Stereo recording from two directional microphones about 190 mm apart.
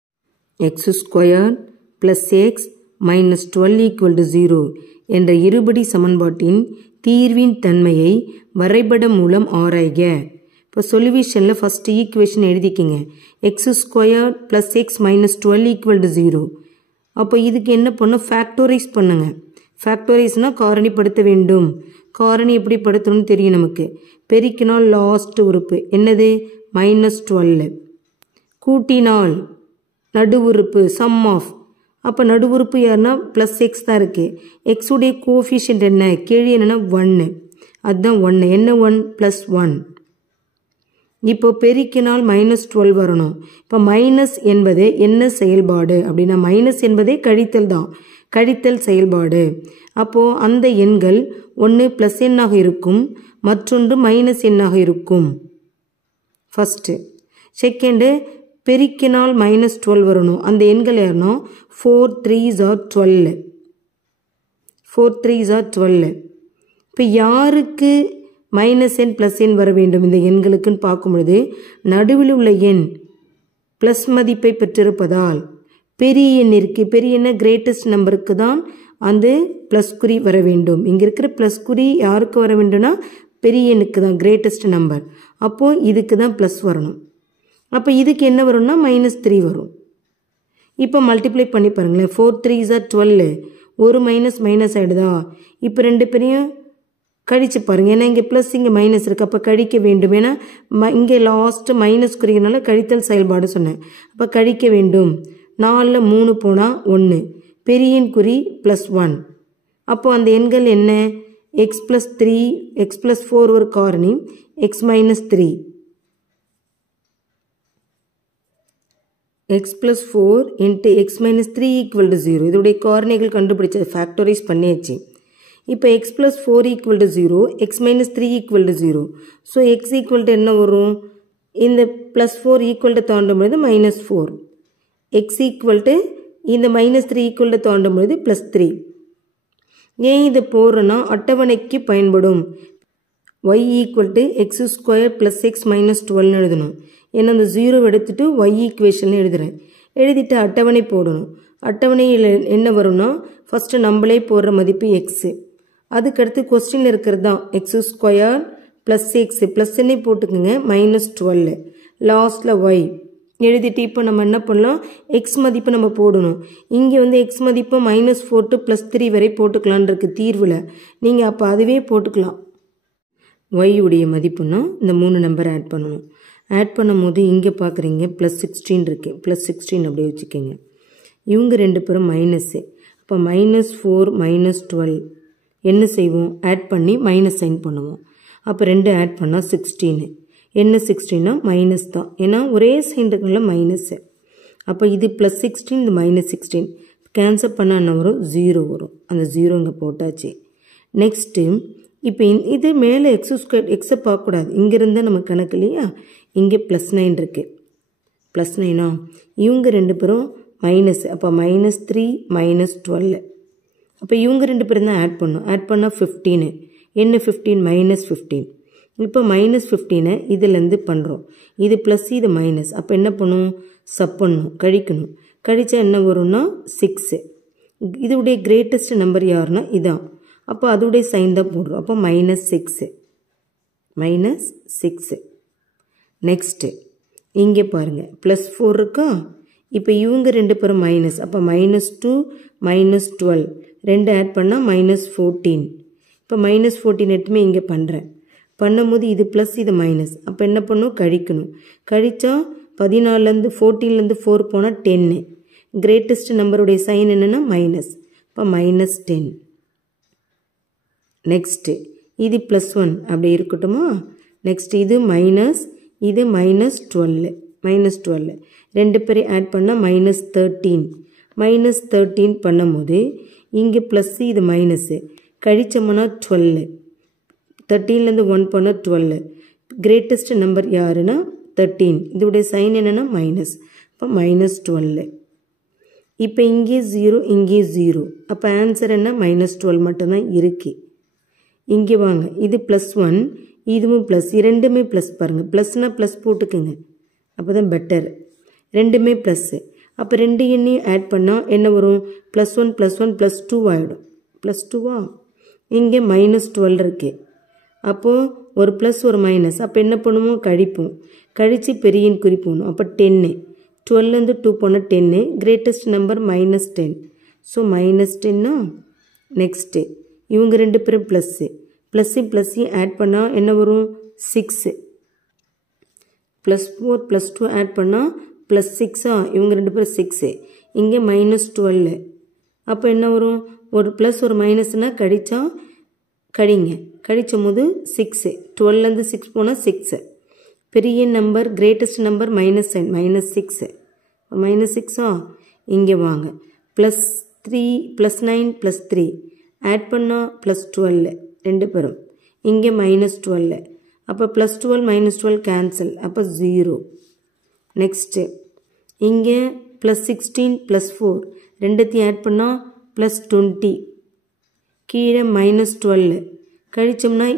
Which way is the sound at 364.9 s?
40° right (ahead or behind).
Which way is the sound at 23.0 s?
50° right (ahead or behind).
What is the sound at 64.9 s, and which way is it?
A woman's voice, 50° right (ahead or behind).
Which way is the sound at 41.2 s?
50° right (ahead or behind).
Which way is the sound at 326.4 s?
45° right (ahead or behind).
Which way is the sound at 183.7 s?
40° right (ahead or behind).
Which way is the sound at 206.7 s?
40° right (ahead or behind).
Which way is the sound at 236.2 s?
45° right (ahead or behind).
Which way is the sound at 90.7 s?
45° right (ahead or behind).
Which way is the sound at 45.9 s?
50° right (ahead or behind).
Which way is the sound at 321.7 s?
40° right (ahead or behind).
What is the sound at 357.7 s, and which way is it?
A woman's voice, 45° right (ahead or behind).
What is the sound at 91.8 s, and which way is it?
Speech, 50° right (ahead or behind).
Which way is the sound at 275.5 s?
40° right (ahead or behind).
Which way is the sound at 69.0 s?
50° right (ahead or behind).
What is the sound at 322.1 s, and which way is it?
A woman's voice, 45° right (ahead or behind).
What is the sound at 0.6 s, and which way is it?
Speech, 55° right (ahead or behind).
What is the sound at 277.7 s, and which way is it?
A woman's voice, 40° right (ahead or behind).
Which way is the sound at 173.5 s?
40° right (ahead or behind).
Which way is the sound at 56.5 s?
50° right (ahead or behind).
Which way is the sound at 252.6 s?
40° right (ahead or behind).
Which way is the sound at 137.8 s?
45° right (ahead or behind).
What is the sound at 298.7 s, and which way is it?
Speech, 45° right (ahead or behind).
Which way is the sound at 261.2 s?
45° right (ahead or behind).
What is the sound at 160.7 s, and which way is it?
Speech, 45° right (ahead or behind).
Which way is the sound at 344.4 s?
45° right (ahead or behind).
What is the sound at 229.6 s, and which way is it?
A woman's voice, 40° right (ahead or behind).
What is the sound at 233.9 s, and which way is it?
A woman's voice, 45° right (ahead or behind).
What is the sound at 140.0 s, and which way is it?
A woman's voice, 45° right (ahead or behind).